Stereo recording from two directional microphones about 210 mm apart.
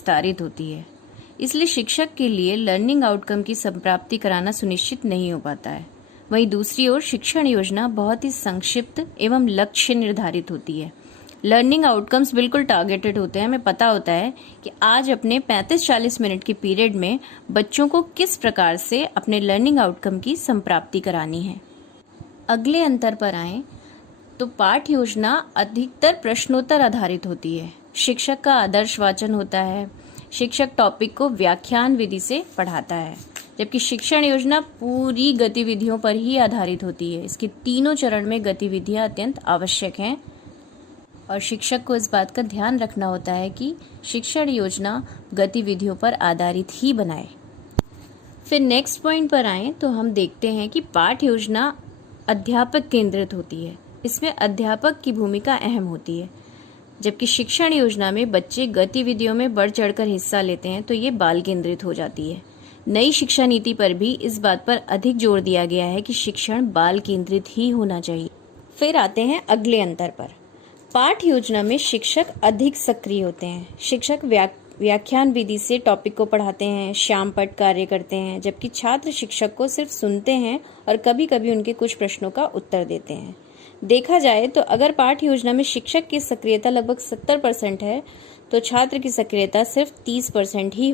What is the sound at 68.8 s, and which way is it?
A woman's voice, 25° left (ahead or behind).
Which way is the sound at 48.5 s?
30° left (ahead or behind).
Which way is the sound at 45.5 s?
25° left (ahead or behind).